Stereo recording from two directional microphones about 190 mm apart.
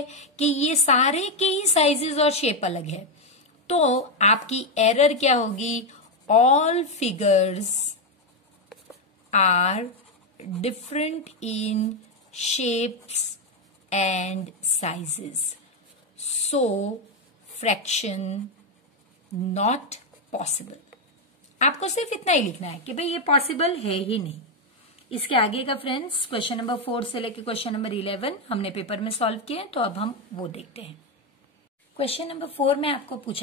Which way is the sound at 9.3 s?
35° left (ahead or behind).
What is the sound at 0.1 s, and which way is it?
A woman's voice, 35° left (ahead or behind).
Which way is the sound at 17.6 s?
35° left (ahead or behind).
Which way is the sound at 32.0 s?
30° left (ahead or behind).